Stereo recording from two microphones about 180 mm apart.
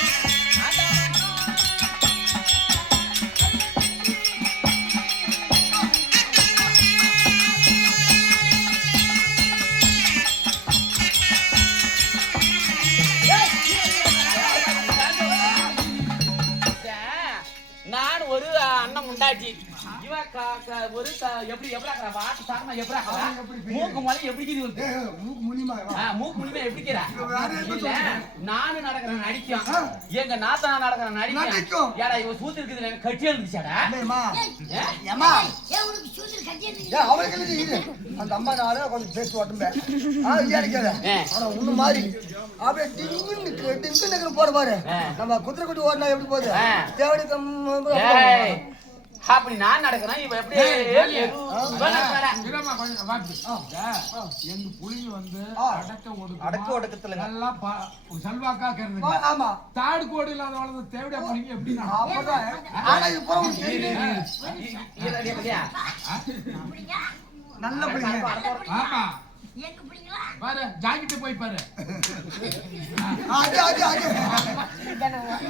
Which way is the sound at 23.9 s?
Centre (ahead or behind).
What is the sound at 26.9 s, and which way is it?
Speech, centre (ahead or behind).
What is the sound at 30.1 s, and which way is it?
Speech, 5° left (ahead or behind).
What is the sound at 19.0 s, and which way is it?
Music, 10° left (ahead or behind).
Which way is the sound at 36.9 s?
Centre (ahead or behind).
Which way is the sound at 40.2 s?
Centre (ahead or behind).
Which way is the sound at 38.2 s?
Centre (ahead or behind).